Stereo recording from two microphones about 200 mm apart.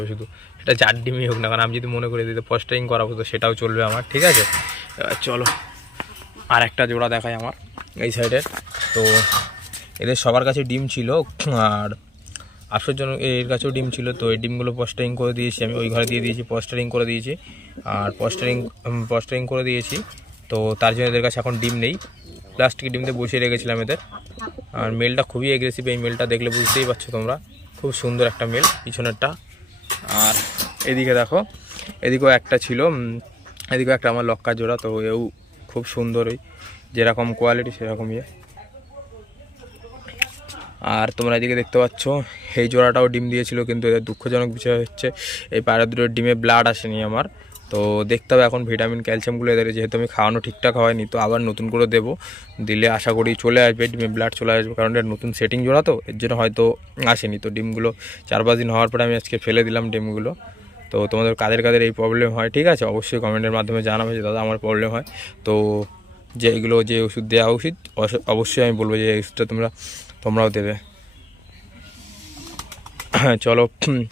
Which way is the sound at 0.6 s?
5° right (ahead or behind).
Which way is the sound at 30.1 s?
20° right (ahead or behind).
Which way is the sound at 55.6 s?
10° right (ahead or behind).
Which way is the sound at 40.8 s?
5° right (ahead or behind).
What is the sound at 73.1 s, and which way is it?
Speech, 5° right (ahead or behind).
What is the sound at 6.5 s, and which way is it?
Speech, 5° right (ahead or behind).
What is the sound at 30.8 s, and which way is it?
Speech, 10° right (ahead or behind).